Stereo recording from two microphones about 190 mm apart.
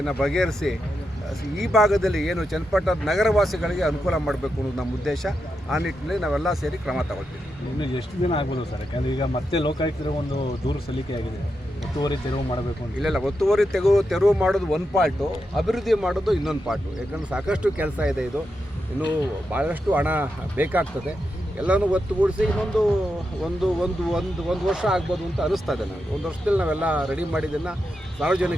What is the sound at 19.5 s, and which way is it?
Speech, 10° right (ahead or behind).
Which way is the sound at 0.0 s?
Centre (ahead or behind).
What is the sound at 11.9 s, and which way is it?
Speech, 25° left (ahead or behind).